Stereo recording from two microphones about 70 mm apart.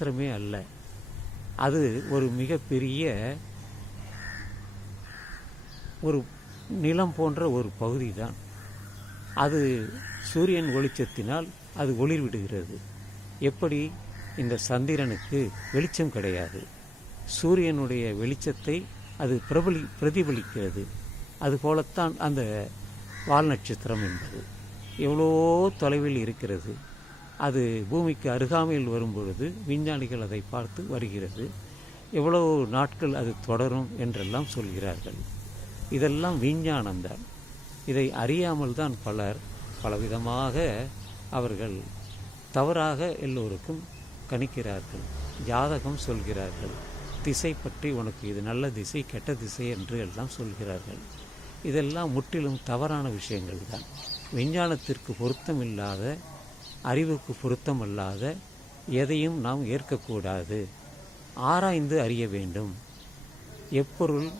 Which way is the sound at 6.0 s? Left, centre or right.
Centre.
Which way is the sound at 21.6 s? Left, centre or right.
Centre.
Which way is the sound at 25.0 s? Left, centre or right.
Centre.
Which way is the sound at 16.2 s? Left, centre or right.
Centre.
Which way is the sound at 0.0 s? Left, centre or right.
Centre.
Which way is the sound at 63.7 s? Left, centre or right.
Centre.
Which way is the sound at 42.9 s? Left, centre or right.
Centre.